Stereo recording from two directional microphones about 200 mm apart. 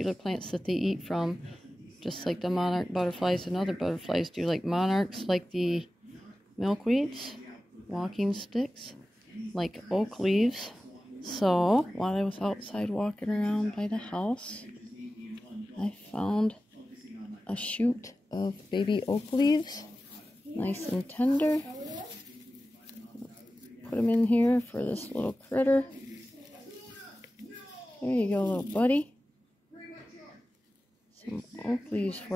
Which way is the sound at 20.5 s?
10° left (ahead or behind).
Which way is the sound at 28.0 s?
10° left (ahead or behind).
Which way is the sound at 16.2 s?
5° left (ahead or behind).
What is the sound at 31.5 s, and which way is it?
Speech, 10° left (ahead or behind).